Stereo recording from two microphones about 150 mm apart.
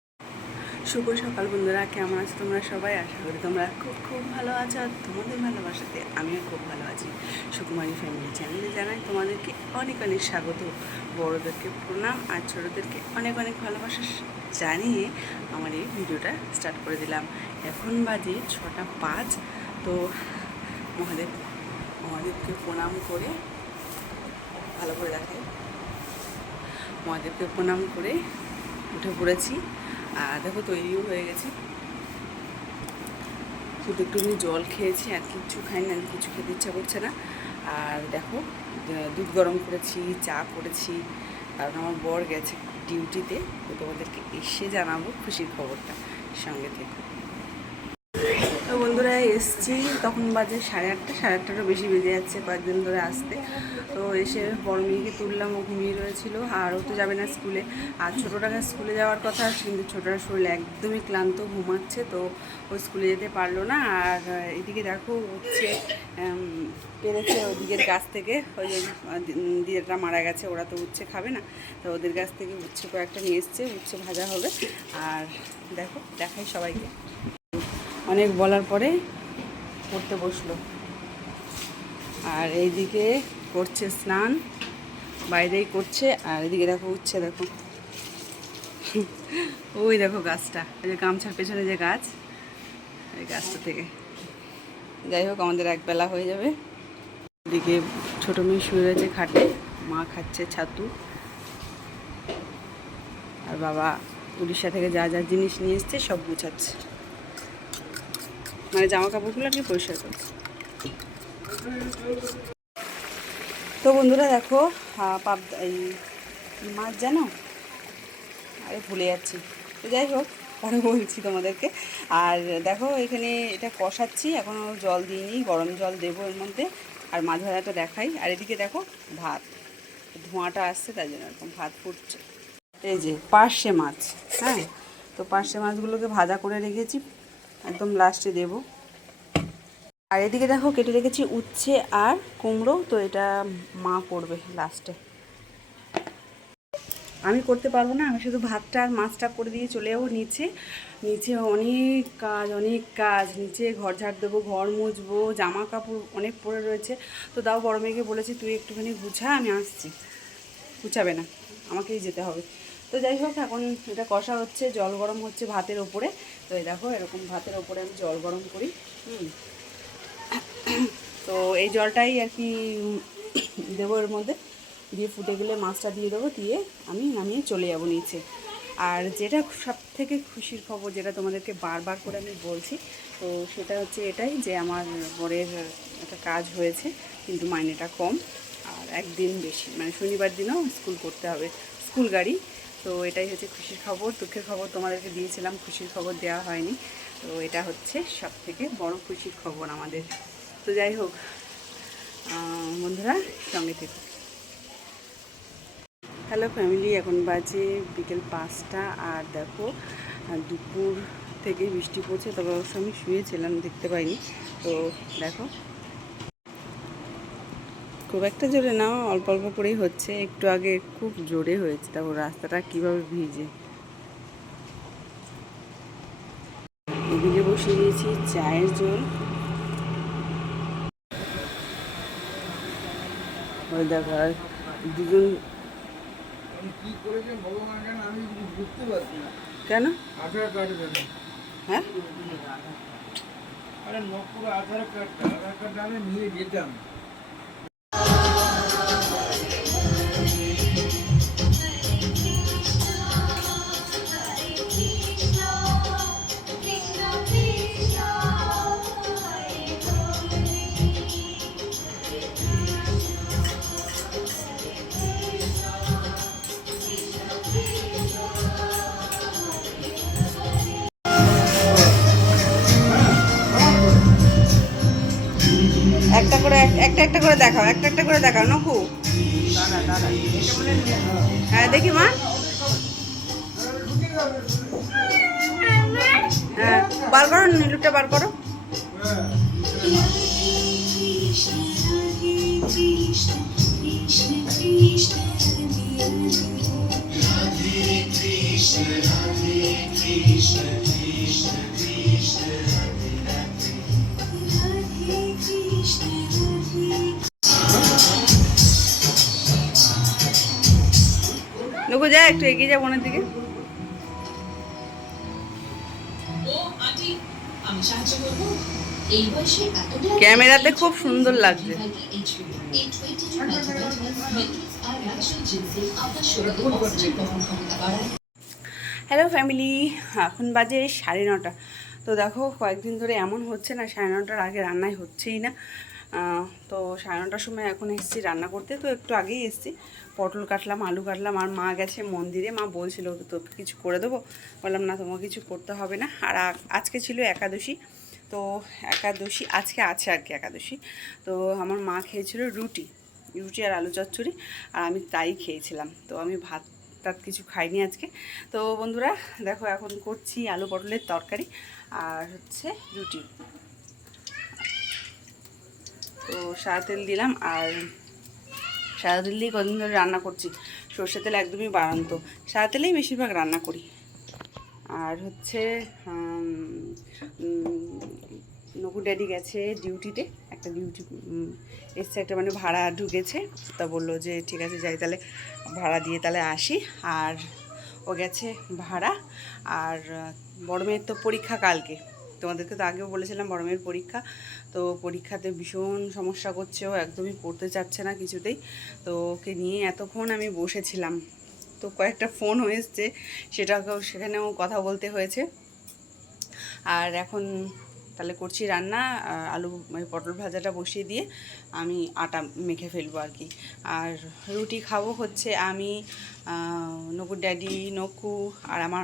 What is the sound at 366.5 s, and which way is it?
A woman's voice, 5° right (ahead or behind).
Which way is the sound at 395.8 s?
15° right (ahead or behind).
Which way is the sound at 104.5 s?
10° right (ahead or behind).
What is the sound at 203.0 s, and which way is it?
Speech, 5° right (ahead or behind).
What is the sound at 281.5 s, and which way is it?
Speech, 10° right (ahead or behind).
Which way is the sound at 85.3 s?
10° right (ahead or behind).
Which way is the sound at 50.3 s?
10° right (ahead or behind).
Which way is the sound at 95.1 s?
5° right (ahead or behind).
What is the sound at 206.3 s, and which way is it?
Speech, 15° right (ahead or behind).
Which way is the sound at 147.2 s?
10° right (ahead or behind).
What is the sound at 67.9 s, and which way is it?
Speech, 15° right (ahead or behind).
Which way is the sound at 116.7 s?
5° left (ahead or behind).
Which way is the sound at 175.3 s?
25° right (ahead or behind).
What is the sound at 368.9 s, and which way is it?
A woman's voice, centre (ahead or behind).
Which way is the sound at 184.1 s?
5° right (ahead or behind).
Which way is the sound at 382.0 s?
10° left (ahead or behind).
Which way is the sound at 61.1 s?
20° right (ahead or behind).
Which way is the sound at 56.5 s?
15° right (ahead or behind).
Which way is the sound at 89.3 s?
20° right (ahead or behind).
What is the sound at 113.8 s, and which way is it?
Speech, 10° right (ahead or behind).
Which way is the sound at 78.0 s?
5° right (ahead or behind).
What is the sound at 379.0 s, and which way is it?
Speech, 10° left (ahead or behind).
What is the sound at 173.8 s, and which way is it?
Speech, 25° right (ahead or behind).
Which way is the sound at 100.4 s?
5° right (ahead or behind).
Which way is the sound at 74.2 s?
Centre (ahead or behind).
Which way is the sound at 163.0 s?
10° right (ahead or behind).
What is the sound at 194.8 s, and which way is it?
Speech, 5° right (ahead or behind).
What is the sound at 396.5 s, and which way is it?
Speech, 10° right (ahead or behind).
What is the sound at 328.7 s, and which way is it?
Speech, 10° right (ahead or behind).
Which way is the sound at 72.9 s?
20° right (ahead or behind).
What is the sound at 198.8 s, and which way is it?
Speech, 15° right (ahead or behind).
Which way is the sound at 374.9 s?
10° left (ahead or behind).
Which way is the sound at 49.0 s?
20° right (ahead or behind).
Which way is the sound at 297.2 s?
90° right.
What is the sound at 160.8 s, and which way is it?
Speech, 5° right (ahead or behind).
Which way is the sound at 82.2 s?
5° right (ahead or behind).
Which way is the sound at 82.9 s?
20° right (ahead or behind).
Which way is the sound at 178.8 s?
10° right (ahead or behind).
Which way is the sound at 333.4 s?
5° right (ahead or behind).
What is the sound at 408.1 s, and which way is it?
Speech, 10° right (ahead or behind).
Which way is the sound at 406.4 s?
10° right (ahead or behind).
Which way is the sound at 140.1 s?
5° right (ahead or behind).